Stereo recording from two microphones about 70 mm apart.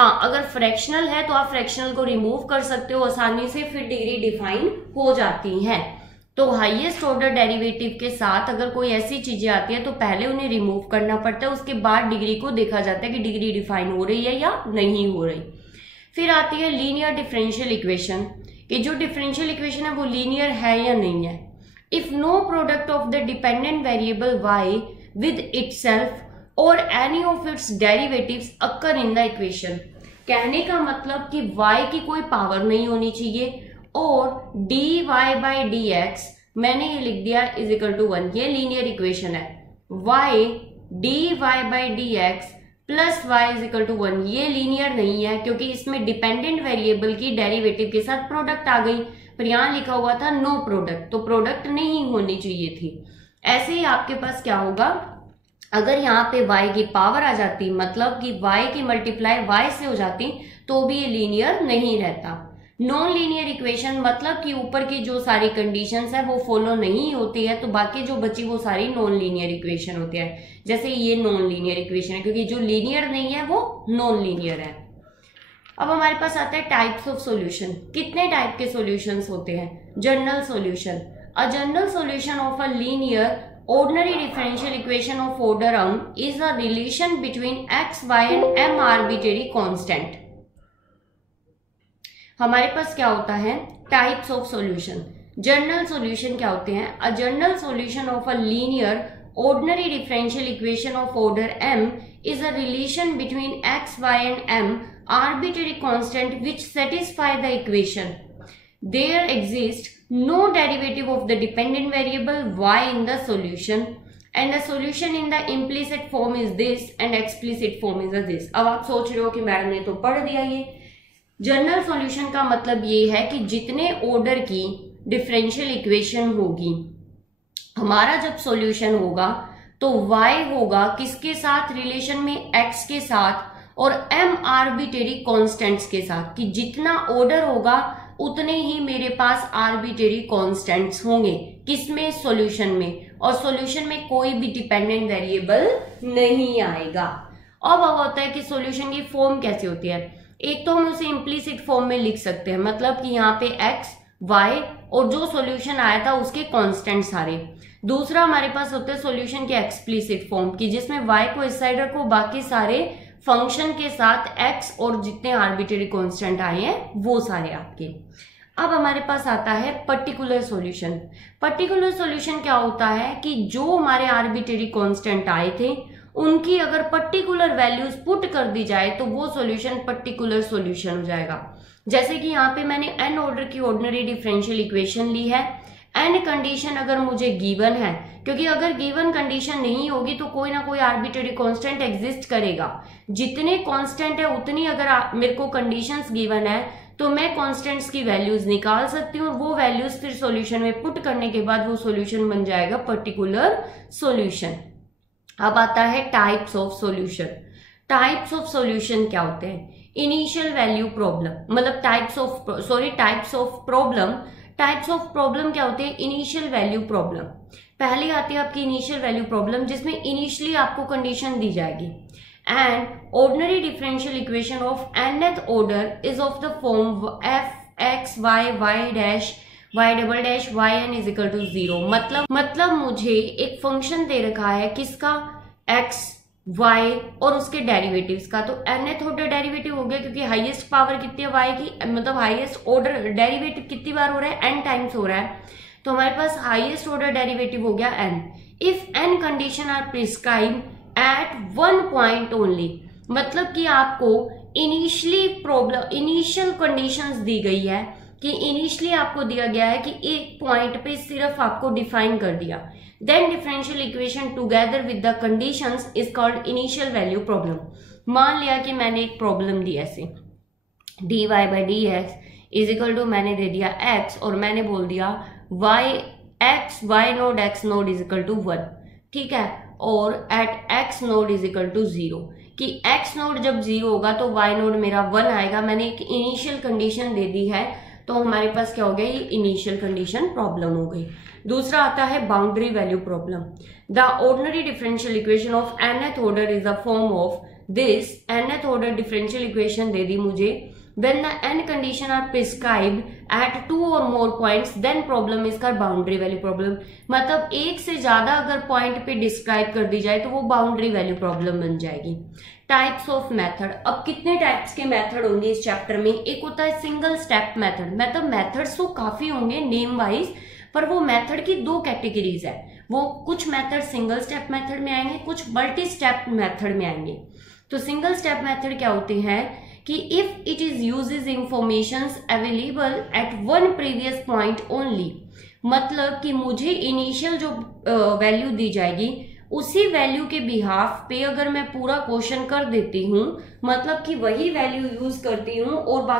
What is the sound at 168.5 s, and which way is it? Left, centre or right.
A woman's voice, centre.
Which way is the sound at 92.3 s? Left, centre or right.
Centre.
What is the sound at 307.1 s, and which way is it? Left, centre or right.
A woman's voice, centre.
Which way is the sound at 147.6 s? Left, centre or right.
Centre.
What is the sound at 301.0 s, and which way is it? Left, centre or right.
A woman's voice, centre.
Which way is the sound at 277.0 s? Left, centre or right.
Right.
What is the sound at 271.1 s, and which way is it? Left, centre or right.
A woman's voice, right.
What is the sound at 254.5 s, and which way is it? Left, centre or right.
A woman's voice, centre.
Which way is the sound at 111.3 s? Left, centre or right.
Centre.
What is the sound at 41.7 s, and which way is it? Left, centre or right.
A woman's voice, centre.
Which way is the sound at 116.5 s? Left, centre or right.
Centre.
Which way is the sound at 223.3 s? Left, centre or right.
Centre.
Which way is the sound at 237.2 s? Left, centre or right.
Centre.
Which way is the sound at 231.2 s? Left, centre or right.
Centre.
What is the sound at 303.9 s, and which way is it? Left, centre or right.
A woman's voice, centre.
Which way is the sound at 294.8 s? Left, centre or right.
Right.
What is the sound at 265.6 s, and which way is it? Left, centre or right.
A woman's voice, right.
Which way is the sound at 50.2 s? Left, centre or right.
Right.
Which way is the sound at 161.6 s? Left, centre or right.
Right.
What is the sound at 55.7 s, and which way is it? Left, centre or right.
A woman's voice, centre.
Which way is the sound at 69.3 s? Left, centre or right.
Centre.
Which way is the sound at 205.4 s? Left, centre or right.
Centre.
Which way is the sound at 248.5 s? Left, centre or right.
Centre.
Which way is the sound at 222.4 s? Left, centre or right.
Centre.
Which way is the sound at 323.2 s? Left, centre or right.
Right.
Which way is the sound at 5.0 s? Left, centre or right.
Centre.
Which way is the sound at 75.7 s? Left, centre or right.
Centre.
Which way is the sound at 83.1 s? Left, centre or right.
Centre.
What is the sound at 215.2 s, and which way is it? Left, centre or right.
A woman's voice, centre.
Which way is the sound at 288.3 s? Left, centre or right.
Centre.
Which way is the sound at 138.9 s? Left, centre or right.
Centre.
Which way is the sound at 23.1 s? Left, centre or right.
Centre.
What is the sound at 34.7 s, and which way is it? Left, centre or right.
A woman's voice, centre.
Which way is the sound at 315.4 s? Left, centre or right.
Centre.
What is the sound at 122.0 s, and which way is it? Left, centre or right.
A woman's voice, centre.